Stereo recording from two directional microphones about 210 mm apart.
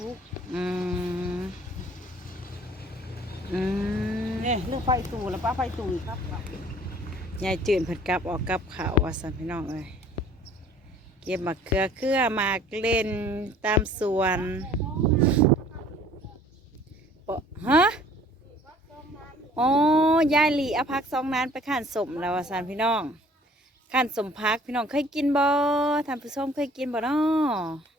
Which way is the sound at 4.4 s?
35° right (ahead or behind).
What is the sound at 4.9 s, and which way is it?
Speech, 10° right (ahead or behind).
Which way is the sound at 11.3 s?
5° right (ahead or behind).